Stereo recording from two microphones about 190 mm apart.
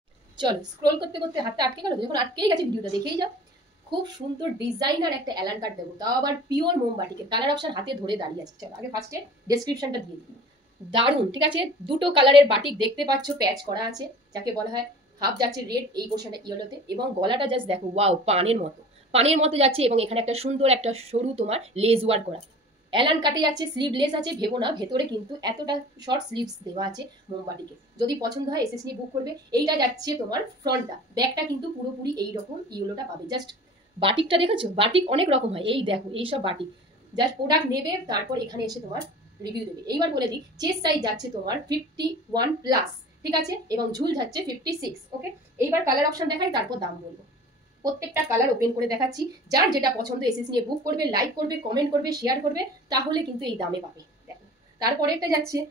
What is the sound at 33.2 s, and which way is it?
A woman's voice, 20° right (ahead or behind).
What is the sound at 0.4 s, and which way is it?
A woman's voice, 20° right (ahead or behind).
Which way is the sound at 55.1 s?
20° right (ahead or behind).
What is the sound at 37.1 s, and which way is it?
A woman's voice, 20° right (ahead or behind).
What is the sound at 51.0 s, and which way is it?
A woman's voice, 20° right (ahead or behind).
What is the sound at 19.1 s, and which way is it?
A woman's voice, 35° right (ahead or behind).